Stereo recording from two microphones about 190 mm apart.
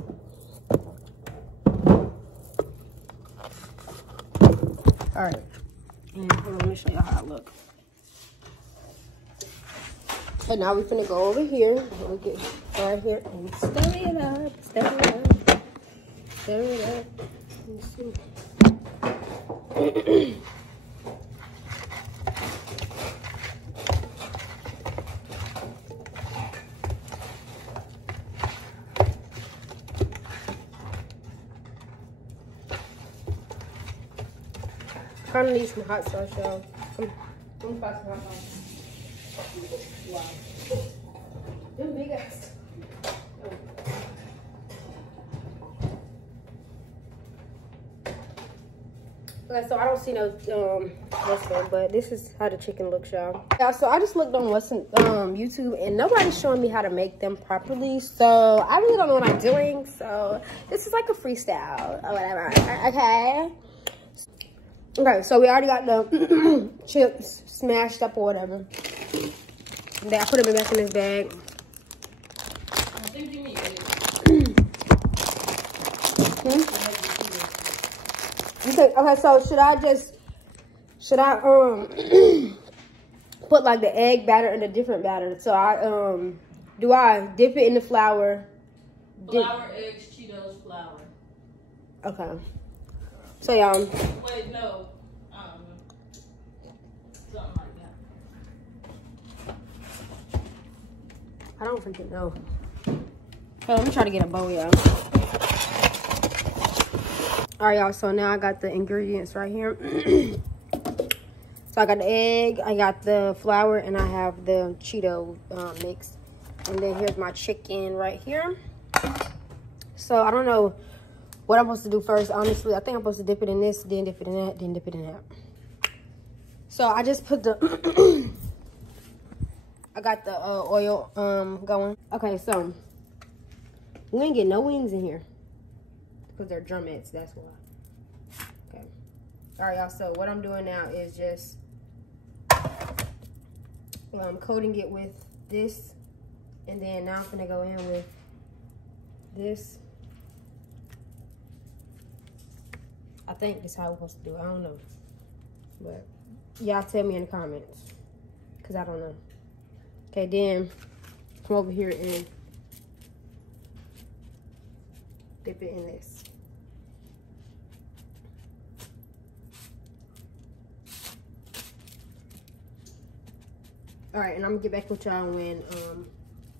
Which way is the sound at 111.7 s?
10° left (ahead or behind).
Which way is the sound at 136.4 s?
55° left (ahead or behind).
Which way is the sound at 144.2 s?
55° left (ahead or behind).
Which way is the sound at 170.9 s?
Centre (ahead or behind).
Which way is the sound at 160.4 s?
45° left (ahead or behind).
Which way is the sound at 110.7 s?
Centre (ahead or behind).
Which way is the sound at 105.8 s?
50° right (ahead or behind).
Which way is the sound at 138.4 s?
Centre (ahead or behind).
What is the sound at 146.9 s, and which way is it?
Speech, 55° left (ahead or behind).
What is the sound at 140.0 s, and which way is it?
Speech, 55° left (ahead or behind).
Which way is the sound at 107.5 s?
15° left (ahead or behind).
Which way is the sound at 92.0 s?
15° right (ahead or behind).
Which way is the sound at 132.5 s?
Centre (ahead or behind).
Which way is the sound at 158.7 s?
45° left (ahead or behind).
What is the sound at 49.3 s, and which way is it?
A woman's voice, 10° right (ahead or behind).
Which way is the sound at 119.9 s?
15° left (ahead or behind).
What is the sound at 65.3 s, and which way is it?
A woman's voice, 5° right (ahead or behind).